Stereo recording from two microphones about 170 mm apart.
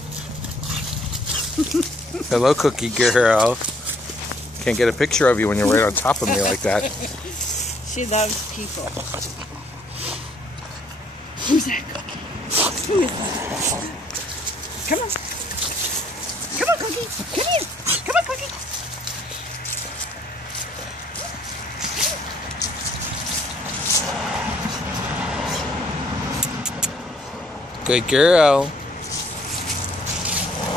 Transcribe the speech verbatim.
Hello, Cookie Girl. Can't get a picture of you when you're right on top of me like that. She loves people. Who's that Cookie? Who is that? Come on. Come on, Cookie. Come here. Come on, Cookie. Good girl.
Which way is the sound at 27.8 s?
5° right (ahead or behind).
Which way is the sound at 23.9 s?
15° left (ahead or behind).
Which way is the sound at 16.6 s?
5° right (ahead or behind).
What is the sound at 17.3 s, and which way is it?
Dog, 35° right (ahead or behind).